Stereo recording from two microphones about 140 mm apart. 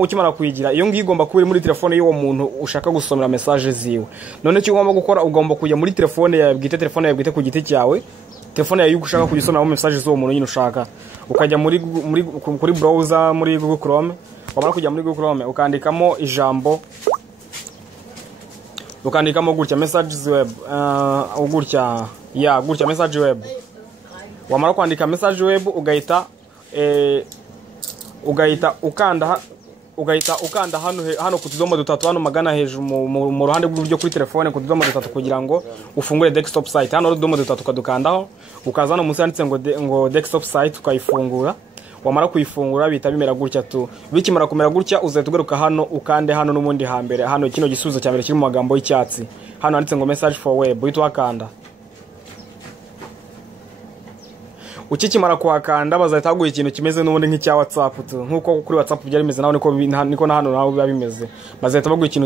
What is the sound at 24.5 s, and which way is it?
Speech, 5° right (ahead or behind).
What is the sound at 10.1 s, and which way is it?
Speech, centre (ahead or behind).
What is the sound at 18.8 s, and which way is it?
A man's voice, centre (ahead or behind).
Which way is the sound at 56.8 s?
15° right (ahead or behind).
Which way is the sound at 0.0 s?
15° right (ahead or behind).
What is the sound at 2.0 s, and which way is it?
A man's voice, centre (ahead or behind).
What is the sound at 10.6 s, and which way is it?
A man's voice, 15° right (ahead or behind).